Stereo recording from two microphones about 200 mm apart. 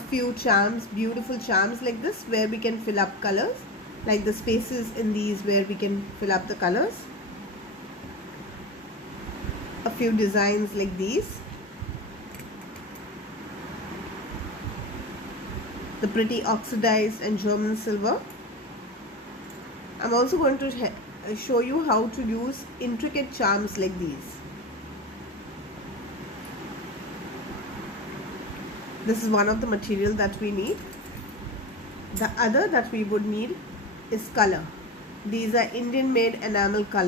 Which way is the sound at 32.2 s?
50° left (ahead or behind).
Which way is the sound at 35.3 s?
50° left (ahead or behind).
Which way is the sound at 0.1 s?
50° left (ahead or behind).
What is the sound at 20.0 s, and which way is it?
Speech, 50° left (ahead or behind).